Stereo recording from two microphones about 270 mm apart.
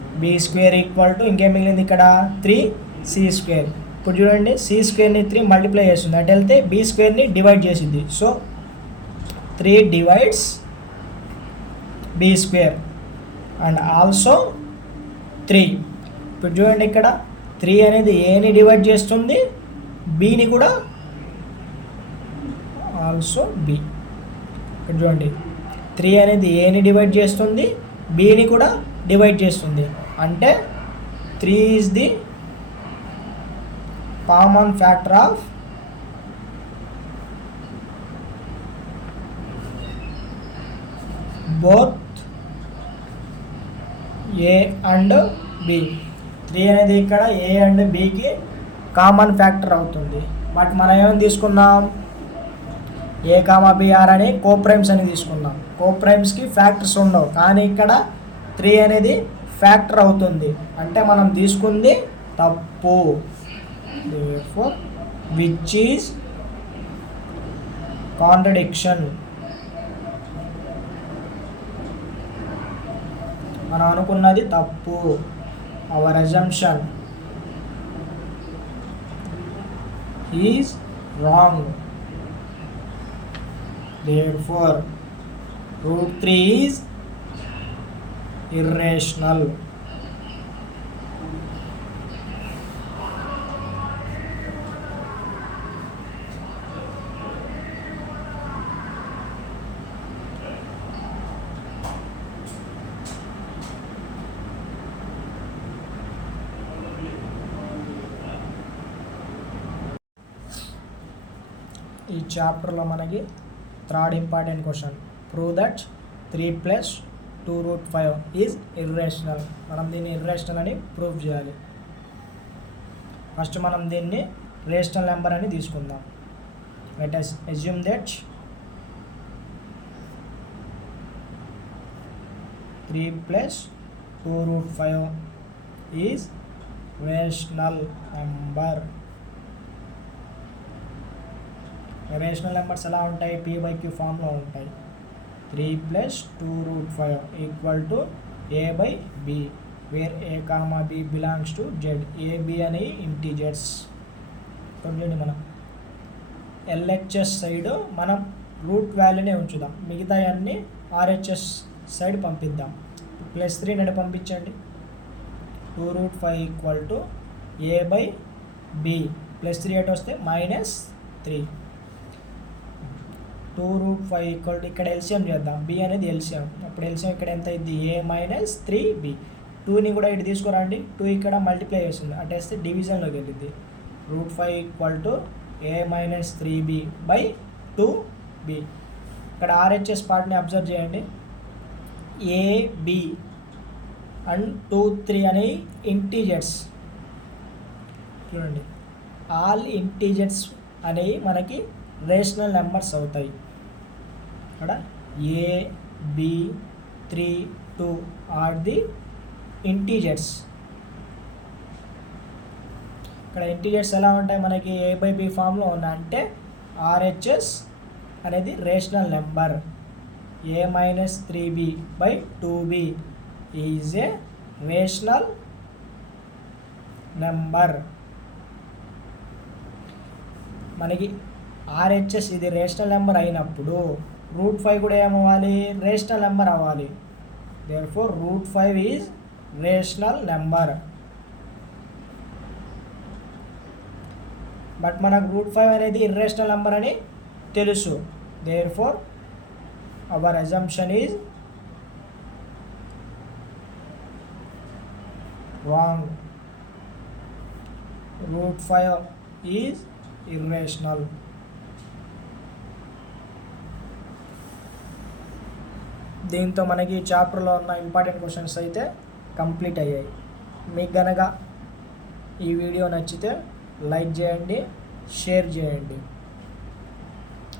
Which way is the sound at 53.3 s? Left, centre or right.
Centre.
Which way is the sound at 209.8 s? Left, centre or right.
Left.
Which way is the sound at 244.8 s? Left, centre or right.
Left.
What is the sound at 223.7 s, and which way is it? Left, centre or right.
Speech, left.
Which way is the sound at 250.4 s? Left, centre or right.
Left.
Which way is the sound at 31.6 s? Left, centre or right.
Left.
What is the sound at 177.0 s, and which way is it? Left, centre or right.
Speech, left.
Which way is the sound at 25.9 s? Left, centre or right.
Left.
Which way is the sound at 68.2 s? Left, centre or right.
Left.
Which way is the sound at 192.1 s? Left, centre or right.
Left.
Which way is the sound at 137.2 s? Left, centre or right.
Left.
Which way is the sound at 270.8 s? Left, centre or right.
Centre.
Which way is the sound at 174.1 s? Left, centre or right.
Left.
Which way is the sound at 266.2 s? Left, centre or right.
Centre.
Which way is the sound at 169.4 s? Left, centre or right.
Left.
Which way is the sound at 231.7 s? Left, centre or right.
Left.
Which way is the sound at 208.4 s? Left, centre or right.
Left.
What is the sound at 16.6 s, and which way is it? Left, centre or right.
Speech, left.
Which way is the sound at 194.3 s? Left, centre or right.
Left.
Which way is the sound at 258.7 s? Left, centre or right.
Left.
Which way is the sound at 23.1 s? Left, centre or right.
Left.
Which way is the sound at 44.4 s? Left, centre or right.
Left.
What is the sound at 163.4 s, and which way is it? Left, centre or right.
Speech, left.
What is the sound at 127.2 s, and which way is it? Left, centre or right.
Speech, left.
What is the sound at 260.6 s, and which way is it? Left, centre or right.
Speech, left.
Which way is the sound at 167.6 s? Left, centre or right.
Left.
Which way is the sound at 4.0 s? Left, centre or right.
Left.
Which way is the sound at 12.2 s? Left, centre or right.
Left.